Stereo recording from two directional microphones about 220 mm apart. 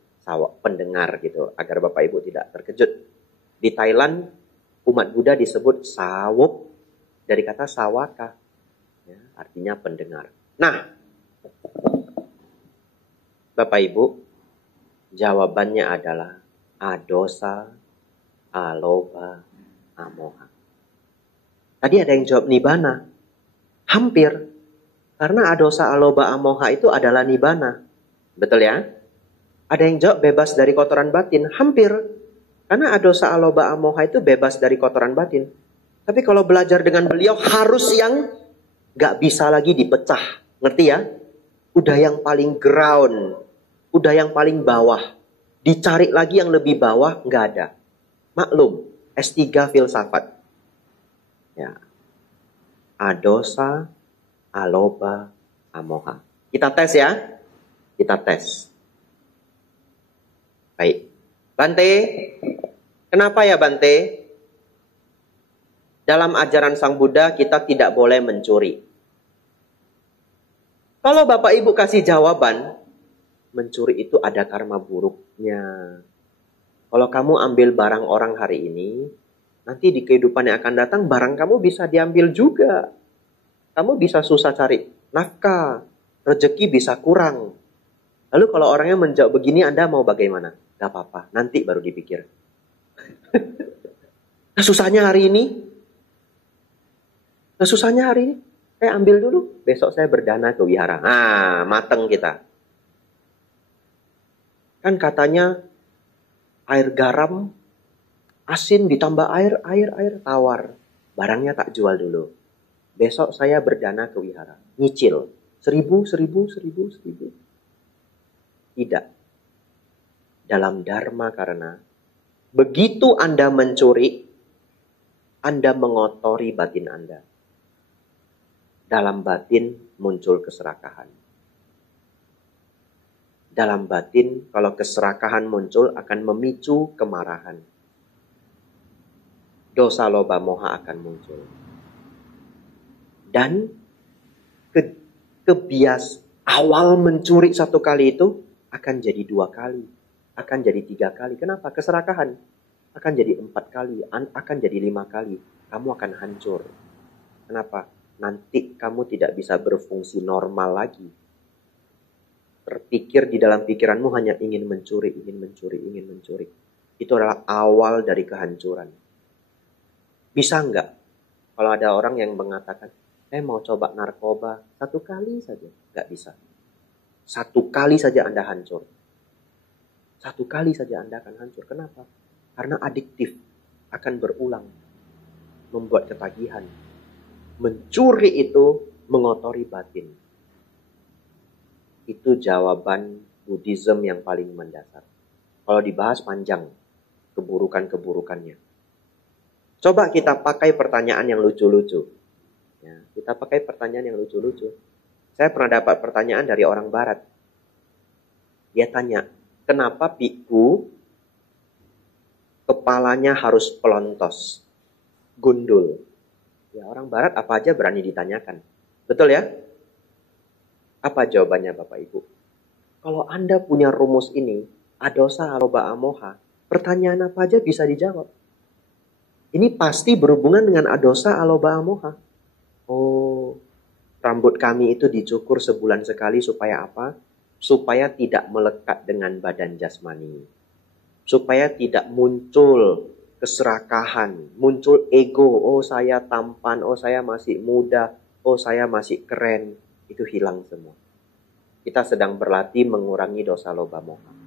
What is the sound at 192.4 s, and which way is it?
Speech, centre (ahead or behind).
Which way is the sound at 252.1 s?
Centre (ahead or behind).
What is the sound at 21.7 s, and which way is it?
Speech, centre (ahead or behind).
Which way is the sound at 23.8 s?
Centre (ahead or behind).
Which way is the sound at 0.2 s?
Centre (ahead or behind).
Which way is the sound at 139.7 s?
Centre (ahead or behind).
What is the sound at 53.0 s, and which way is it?
Speech, centre (ahead or behind).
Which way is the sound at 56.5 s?
Centre (ahead or behind).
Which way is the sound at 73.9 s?
Centre (ahead or behind).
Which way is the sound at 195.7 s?
Centre (ahead or behind).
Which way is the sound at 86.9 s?
Centre (ahead or behind).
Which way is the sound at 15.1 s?
Centre (ahead or behind).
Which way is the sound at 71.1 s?
5° right (ahead or behind).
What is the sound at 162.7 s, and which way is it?
Speech, centre (ahead or behind).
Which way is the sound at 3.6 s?
Centre (ahead or behind).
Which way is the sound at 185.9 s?
Centre (ahead or behind).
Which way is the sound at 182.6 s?
Centre (ahead or behind).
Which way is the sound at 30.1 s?
Centre (ahead or behind).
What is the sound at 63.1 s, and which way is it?
Speech, centre (ahead or behind).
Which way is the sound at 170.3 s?
Centre (ahead or behind).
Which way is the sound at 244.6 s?
Centre (ahead or behind).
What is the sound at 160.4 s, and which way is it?
Speech, centre (ahead or behind).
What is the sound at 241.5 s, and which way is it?
Speech, centre (ahead or behind).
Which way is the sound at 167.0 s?
Centre (ahead or behind).